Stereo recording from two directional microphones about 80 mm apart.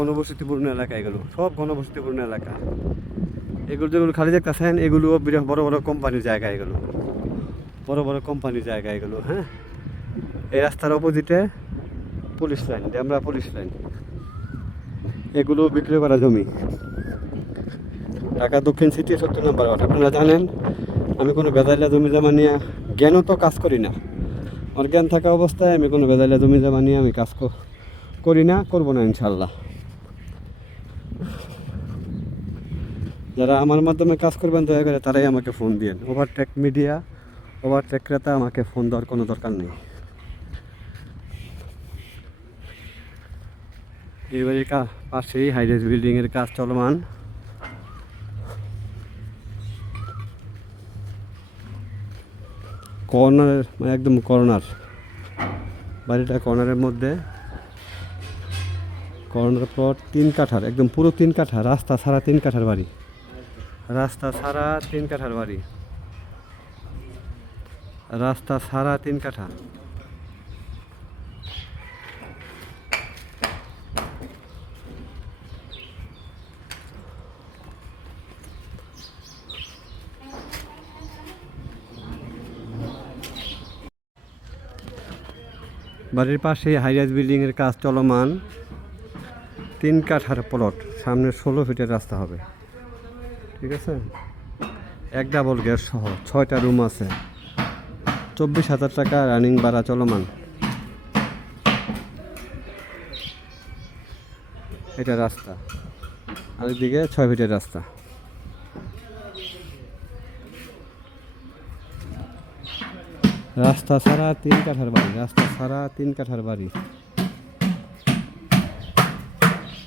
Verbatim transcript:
ঘনবসতিপূর্ণ এলাকা, এগুলো সব ঘনবসতিপূর্ণ এলাকা। এগুলো যেগুলো খালি দেখতেছেন এগুলো বড় বড় কোম্পানির জায়গা, এগুলো বড় বড় কোম্পানির জায়গা এগুলো। হ্যাঁ, এই রাস্তার অপোজিটে police line, Demra police line. এগুলো বিক্রি করা জমি, ঢাকা দক্ষিণ সিটি সত্তর নম্বর ওয়ার্ড। আপনারা জানেন আমি কোনো বেজাইলা জমি জমা নিয়ে জ্ঞানও তো কাজ করি না। আমার জ্ঞান থাকা অবস্থায় আমি কোনো বেজাইলা জমি জমা নিয়ে আমি কাজ করি না, করবো না ইনশাল্লাহ। যারা আমার মাধ্যমে কাজ করবেন দয়া করে তারাই আমাকে ফোন দিন। ওভারটেক মিডিয়া, ওভারটেক ক্রেতা আমাকে ফোন দেওয়ার কোনো দরকার নেই। এই বাড়ির পাশেই হাইরাইজ বিল্ডিংয়ের কাজ চলমান। কর্নারের একদম কর্নার, বাড়িটা কর্নারের মধ্যে, কর্নার প্লট তিন কাঠার, একদম পুরো তিন কাঠা, রাস্তা ছাড়া তিন কাঠার বাড়ি, রাস্তা ছাড়া তিন কাঠার বাড়ি, রাস্তা ছাড়া তিন কাঠা। বাড়ির পাশে হাইরাইজ বিল্ডিংয়ের কাজ চলমান। তিন কাঠার প্লট, সামনে ষোলো ফিটের রাস্তা হবে, ঠিক আছে। এক ডাবল গেট সহ ছয়টা রুম আছে, চব্বিশ হাজার টাকা রানিং ভাড়া চলমান। এটা রাস্তা, আর এদিকে ছয় ফিটের রাস্তা। রাস্তা ছাড়া তিন কাঠার বাড়ি, রাস্তা ছাড়া তিন কাঠার বাড়ি।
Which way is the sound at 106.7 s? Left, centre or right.
Left.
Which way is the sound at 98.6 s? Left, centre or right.
Left.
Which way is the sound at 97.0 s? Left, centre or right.
Left.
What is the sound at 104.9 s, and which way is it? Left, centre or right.
Speech, left.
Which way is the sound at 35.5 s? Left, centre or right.
Left.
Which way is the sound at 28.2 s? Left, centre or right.
Left.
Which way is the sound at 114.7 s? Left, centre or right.
Left.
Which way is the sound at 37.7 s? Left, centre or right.
Left.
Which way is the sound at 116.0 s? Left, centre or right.
Left.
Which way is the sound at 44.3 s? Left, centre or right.
Centre.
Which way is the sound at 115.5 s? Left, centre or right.
Left.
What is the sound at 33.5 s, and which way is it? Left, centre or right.
Speech, left.